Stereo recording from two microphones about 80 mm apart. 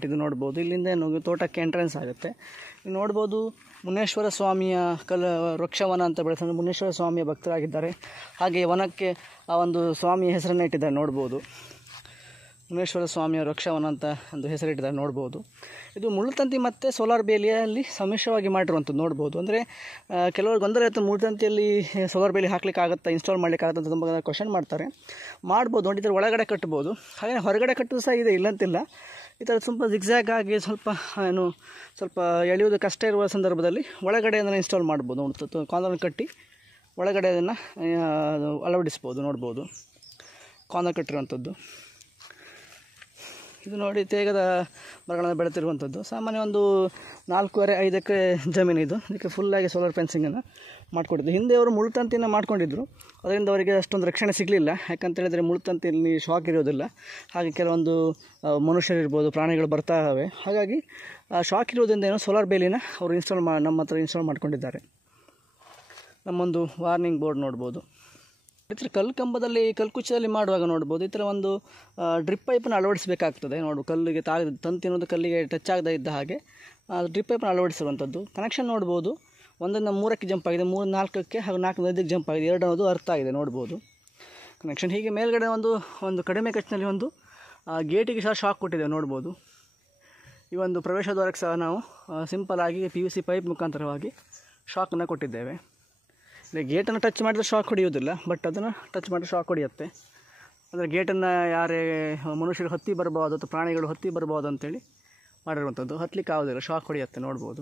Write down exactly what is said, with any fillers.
ಇದು ನೋಡ್ಬೋದು. ಇಲ್ಲಿಂದ ತೋಟಕ್ಕೆ ಎಂಟ್ರೆನ್ಸ್ ಆಗುತ್ತೆ. ನೀವು ನೋಡ್ಬೋದು ಮುನೇಶ್ವರ ಸ್ವಾಮಿಯ ಕಲ ವೃಕ್ಷವನ ಅಂತ ಬೆಳೆಸೋದು ಮುನೇಶ್ವರ ಸ್ವಾಮಿಯ ಭಕ್ತರಾಗಿದ್ದಾರೆ. ಹಾಗೆ ವನಕ್ಕೆ ಆ ಒಂದು ಸ್ವಾಮಿಯ ಹೆಸರನ್ನು ಇಟ್ಟಿದ್ದಾರೆ ನೋಡ್ಬೋದು. ಮುನೇಶ್ವರ ಸ್ವಾಮಿಯ ವೃಕ್ಷವನ ಅಂತ ಒಂದು ಹೆಸರಿಟ್ಟಿದ್ದಾರೆ ನೋಡ್ಬೋದು. ಇದು ಮುಳ್ಳುತಂತಿ ಮತ್ತು ಸೋಲಾರ್ ಬೇಲಿಯಲ್ಲಿ ಸಮ್ಮಿಶ್ರವಾಗಿ ಮಾಡಿರುವಂಥದ್ದು ನೋಡ್ಬೋದು. ಅಂದರೆ ಕೆಲವರು ಗೊಂದಲ ಇರುತ್ತೆ, ಮುಳ್ಳುತಂತಿಯಲ್ಲಿ ಸೋಲಾರ್ ಬೇಲಿ ಹಾಕ್ಲಿಕ್ಕೆ ಆಗುತ್ತಾ, ಇನ್ಸ್ಟಾಲ್ ಮಾಡಲಿಕ್ಕೆ ಆಗುತ್ತಾ ಅಂತ ತುಂಬ ಕ್ವಶನ್ ಮಾಡ್ತಾರೆ. ಮಾಡ್ಬೋದು, ನೋಡಿದ್ರೆ ಒಳಗಡೆ ಕಟ್ಬೋದು, ಹಾಗೆ ಹೊರಗಡೆ ಕಟ್ಟೋದು ಸಹ ಇದೆ, ಇಲ್ಲಂತಿಲ್ಲ. ಈ ಥರ ಸ್ವಲ್ಪ ಜಿಗ್ಜ್ಯಾಗ್ ಆಗಿ ಸ್ವಲ್ಪ ಏನು ಸ್ವಲ್ಪ ಎಳೆಯೋದು ಕಷ್ಟ ಇರುವ ಸಂದರ್ಭದಲ್ಲಿ ಒಳಗಡೆ ಅದನ್ನು ಇನ್ಸ್ಟಾಲ್ ಮಾಡ್ಬೋದು. ನೋಡ್ತಾ ಕಾಂದನ್ನು ಕಟ್ಟಿ ಒಳಗಡೆ ಅದನ್ನು ಅಳವಡಿಸ್ಬೋದು ನೋಡ್ಬೋದು. ಕಾಂದ ಕಟ್ಟಿರುವಂಥದ್ದು ಇದು ನೋಡಿ, ತೇಗದ ಮರಗಳನ್ನು ಬೆಳೆತಿರುವಂಥದ್ದು. ಸಾಮಾನ್ಯ ಒಂದು ನಾಲ್ಕೂವರೆ ಐದು ಎಕರೆ ಜಮೀನು ಇದು. ಇದಕ್ಕೆ ಫುಲ್ಲಾಗಿ ಸೋಲಾರ್ ಫೆನ್ಸಿಂಗನ್ನು ಮಾಡ್ಕೊಂಡಿದ್ದು. ಹಿಂದೆ ಅವರು ಮುಳ್ಳುತಂತಿನ ಮಾಡ್ಕೊಂಡಿದ್ದರು, ಅದರಿಂದ ಅವರಿಗೆ ಅಷ್ಟೊಂದು ರಕ್ಷಣೆ ಸಿಗಲಿಲ್ಲ. ಯಾಕಂತೇಳಿದರೆ ಮುಳ್ಳುತಂತಿಯಲ್ಲಿ ಶಾಕ್ ಇರೋದಿಲ್ಲ, ಹಾಗೆ ಕೆಲವೊಂದು ಮನುಷ್ಯರಿರ್ಬೋದು, ಪ್ರಾಣಿಗಳು ಬರ್ತಾವೆ. ಹಾಗಾಗಿ ಶಾಕ್ ಇರೋದ್ರಿಂದ ಏನೋ ಸೋಲಾರ್ ಬೇಲಿನ ಅವರು ಇನ್ಸ್ಟಾಲ್ ಮಾ ನಮ್ಮ ಹತ್ರ ಇನ್ಸ್ಟಾಲ್ ಮಾಡ್ಕೊಂಡಿದ್ದಾರೆ. ನಮ್ಮೊಂದು ವಾರ್ನಿಂಗ್ ಬೋರ್ಡ್ ನೋಡ್ಬೋದು. ಈ ಥರ ಕಲ್ಲು ಕಂಬದಲ್ಲಿ ಕಲ್ಕುಚ್ಚದಲ್ಲಿ ಮಾಡುವಾಗ ನೋಡ್ಬೋದು, ಈ ಥರ ಒಂದು ಡ್ರಿಪ್ ಪೈಪನ್ನು ಅಳವಡಿಸಬೇಕಾಗ್ತದೆ. ನೋಡು, ಕಲ್ಲಿಗೆ ತಾಗ ತಂತಿ ಅನ್ನೋದು ಕಲ್ಲಿಗೆ ಟಚ್ ಆಗದೇ ಇದ್ದ ಹಾಗೆ ಡ್ರಿಪ್ ಪೈಪನ್ನು ಅಳವಡಿಸಿರುವಂಥದ್ದು. ಕನೆಕ್ಷನ್ ನೋಡ್ಬೋದು, ಒಂದನ್ನು ಮೂರಕ್ಕೆ ಜಂಪ್ ಆಗಿದೆ, ಮೂರು ನಾಲ್ಕಕ್ಕೆ ಹಾಗೂ ನಾಲ್ಕು ಐದಕ್ಕೆ ಜಂಪ್ ಆಗಿದೆ, ಎರಡು ಅನ್ನೋದು ಅರ್ಥ ಆಗಿದೆ ನೋಡ್ಬೋದು ಕನೆಕ್ಷನ್. ಹೀಗೆ ಮೇಲ್ಗಡೆ ಒಂದು ಒಂದು ಕಡಿಮೆ ಖರ್ಚಿನಲ್ಲಿ ಒಂದು ಗೇಟಿಗೆ ಸಹ ಶಾಕ್ ಕೊಟ್ಟಿದ್ದೇವೆ ನೋಡ್ಬೋದು. ಈ ಒಂದು ಪ್ರವೇಶ ದ್ವಾರಕ್ಕೆ ಸಹ ನಾವು ಸಿಂಪಲ್ಲಾಗಿ ಪಿ ಯು ಸಿ ಪೈಪ್ ಮುಖಾಂತರವಾಗಿ ಶಾಕನ್ನು ಕೊಟ್ಟಿದ್ದೇವೆ. ಅಂದರೆ ಗೇಟನ್ನು ಟಚ್ ಮಾಡಿದರೆ ಶಾಕ್ ಹೊಡೆಯೋದಿಲ್ಲ, ಬಟ್ ಅದನ್ನು ಟಚ್ ಮಾಡಿದ್ರೆ ಶಾಕ್ ಹೊಡೆಯುತ್ತೆ. ಅಂದರೆ ಗೇಟನ್ನು ಯಾರೇ ಮನುಷ್ಯರು ಹತ್ತಿ ಬರ್ಬೋದು ಅಥವಾ ಪ್ರಾಣಿಗಳು ಹತ್ತಿ ಬರ್ಬೋದು ಅಂತೇಳಿ ಮಾಡಿರುವಂಥದ್ದು. ಹತ್ತಲಿಕ್ಕೆ ಆಗೋದಿಲ್ಲ, ಶಾಕ್ ಹೊಡೆಯುತ್ತೆ ನೋಡ್ಬೋದು.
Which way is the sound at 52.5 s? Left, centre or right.
Right.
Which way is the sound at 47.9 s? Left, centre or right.
Centre.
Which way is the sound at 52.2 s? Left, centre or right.
Right.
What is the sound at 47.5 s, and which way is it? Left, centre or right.
Speech, right.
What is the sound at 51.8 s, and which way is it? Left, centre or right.
Speech, right.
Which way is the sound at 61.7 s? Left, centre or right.
Centre.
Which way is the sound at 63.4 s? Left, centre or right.
Right.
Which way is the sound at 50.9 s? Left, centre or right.
Right.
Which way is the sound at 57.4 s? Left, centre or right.
Centre.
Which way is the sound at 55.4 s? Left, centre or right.
Centre.